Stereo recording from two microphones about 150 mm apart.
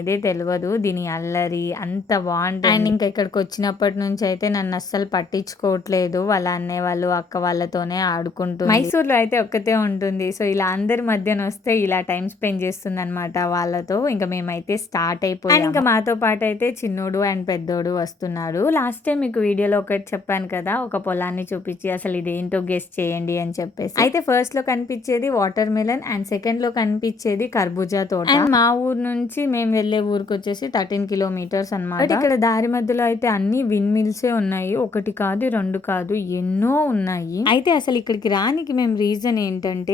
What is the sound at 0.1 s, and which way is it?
A woman's voice, 20° left (ahead or behind).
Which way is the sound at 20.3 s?
15° left (ahead or behind).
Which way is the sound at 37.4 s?
30° left (ahead or behind).